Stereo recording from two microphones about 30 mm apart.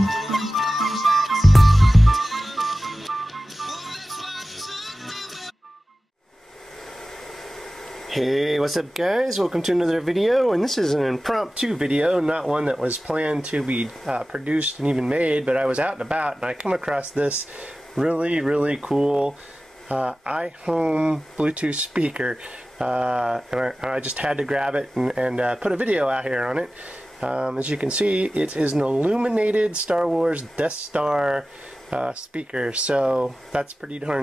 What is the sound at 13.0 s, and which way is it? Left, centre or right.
Speech, right.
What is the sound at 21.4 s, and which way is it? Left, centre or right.
Speech, right.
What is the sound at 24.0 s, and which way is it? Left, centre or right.
Speech, right.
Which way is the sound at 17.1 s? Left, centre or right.
Right.